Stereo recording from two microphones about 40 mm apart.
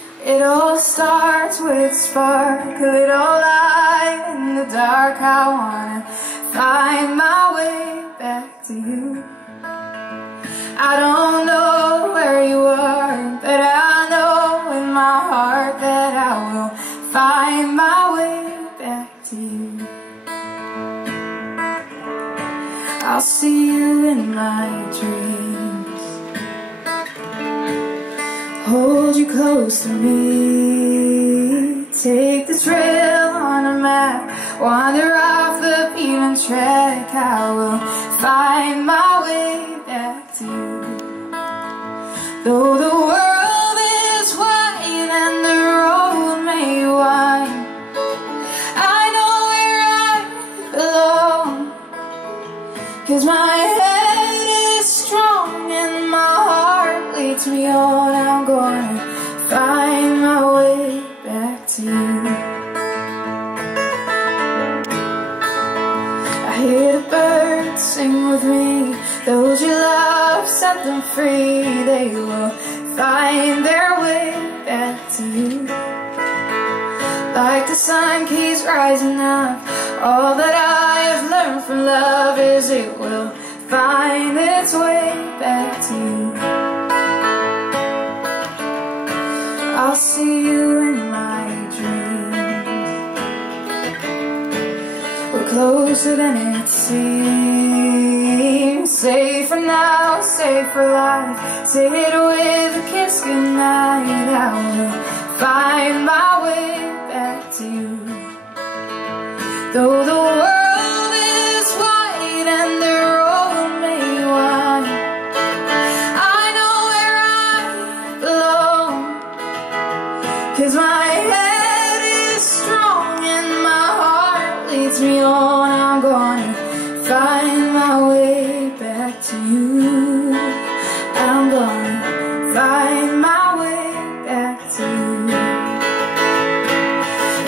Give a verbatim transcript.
It all starts with a spark, a little light in the dark. I wanna find my way back to you. I don't know where you are, but I know in my heart that I will find my way back to you. I'll see you in my dreams, hold you close to me, take the trail on a map, wander off the beaten track. I will find my way back to you. Though the world is wide and the road may wind, I know where I belong, 'cause my head is strong and my heart leads me on. I'm gonna find my way back to you. I hear the birds sing with me, those you love, set them free. They will find their way back to you. Like the sun keeps rising up, all that I have learned from love is it will find its way back to you. I'll see you in my dreams, we're closer than it seems. Safe for now, safe for life, say it with a kiss goodnight. I will find my way back to you. Though the world is wide and the road may wind, I know where I belong, 'cause my head is strong and my heart leads me on. I'm gonna find my way back to you. I'm gonna find my way back to you.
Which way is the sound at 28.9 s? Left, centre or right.
Left.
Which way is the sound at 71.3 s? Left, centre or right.
Right.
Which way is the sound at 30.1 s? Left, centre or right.
Left.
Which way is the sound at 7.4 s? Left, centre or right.
Left.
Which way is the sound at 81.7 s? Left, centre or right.
Left.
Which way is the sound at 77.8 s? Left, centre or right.
Left.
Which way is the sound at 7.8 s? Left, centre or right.
Left.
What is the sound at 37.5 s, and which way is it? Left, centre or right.
Music, left.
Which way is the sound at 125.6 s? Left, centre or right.
Left.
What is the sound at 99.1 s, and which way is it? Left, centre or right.
Music, right.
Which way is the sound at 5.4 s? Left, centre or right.
Left.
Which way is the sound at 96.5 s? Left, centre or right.
Right.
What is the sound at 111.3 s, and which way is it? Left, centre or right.
Music, left.